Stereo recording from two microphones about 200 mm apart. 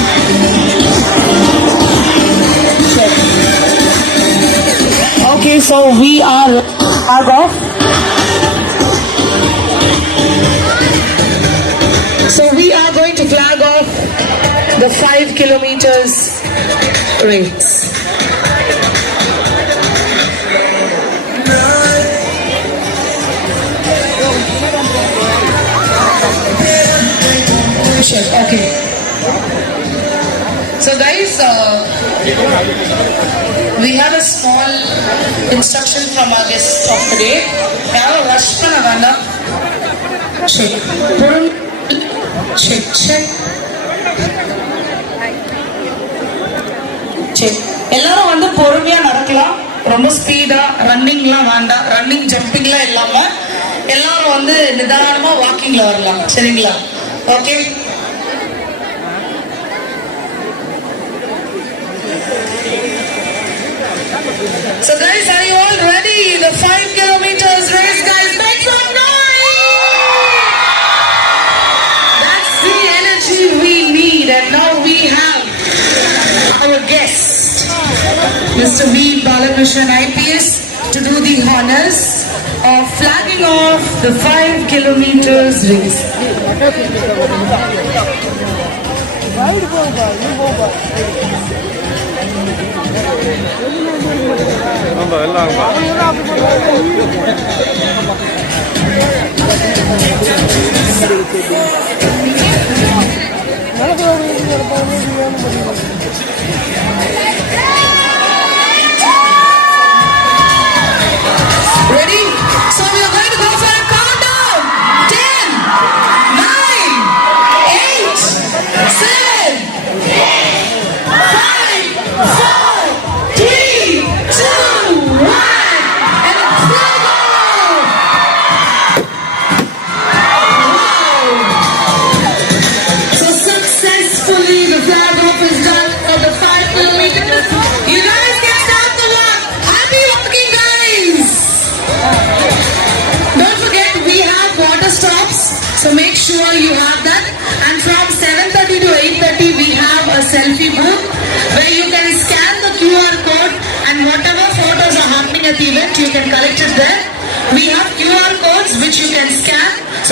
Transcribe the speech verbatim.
Okay, so we are Argo. So we are going to flag off the five kilometers race. Okay. So guys, uh, we have a small instruction from our guest of the day. Now rush panavanda. Check. Check. Check. Check. எல்லாரும் வந்து பொறுமையா நடக்கலாம். ரொம்ப speedo ரன்னிங்லாம் வேண்டாம். Running ஜம்பிங்லாம் இல்லாம எல்லாரும் வந்து நிதானமா வாக்கிங்ல வரலாம். சரிங்களா? Okay. So guys, are you all ready? The five kilometers race, guys. Make some noise! That's the energy we need. And now we have our guest, Mister V. Balakrishnan I P S, to do the honors of flagging off the five kilometers race. Ready? So we are going to go for a countdown. ten, nine, eight, seven, five, four, three, two, one, and it's flag off. Wow! So successfully the flag off is done for the five kilometers. You guys can start the walk. Happy walking, guys! Don't forget we have water stops, so make sure you have that. And from seven thirty to eight thirty we have a selfie booth where you can scan the Q R code and whatever photos are happening at the event you can collect it there. We have Q R codes which you can scan.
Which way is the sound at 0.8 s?
15° right (ahead or behind).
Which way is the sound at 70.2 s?
60° right (ahead or behind).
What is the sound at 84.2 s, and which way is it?
A woman's voice, 50° right (ahead or behind).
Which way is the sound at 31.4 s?
45° right (ahead or behind).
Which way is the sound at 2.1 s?
45° left (ahead or behind).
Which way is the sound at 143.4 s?
55° right (ahead or behind).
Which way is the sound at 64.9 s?
40° right (ahead or behind).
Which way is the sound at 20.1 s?
60° right (ahead or behind).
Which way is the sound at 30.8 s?
45° right (ahead or behind).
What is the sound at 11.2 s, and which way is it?
Music, 60° right (ahead or behind).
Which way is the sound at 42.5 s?
60° right (ahead or behind).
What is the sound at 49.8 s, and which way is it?
A woman's voice, 45° right (ahead or behind).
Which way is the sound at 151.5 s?
55° right (ahead or behind).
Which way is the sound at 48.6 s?
30° right (ahead or behind).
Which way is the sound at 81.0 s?
50° right (ahead or behind).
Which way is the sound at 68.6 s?
55° right (ahead or behind).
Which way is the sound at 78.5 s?
60° right (ahead or behind).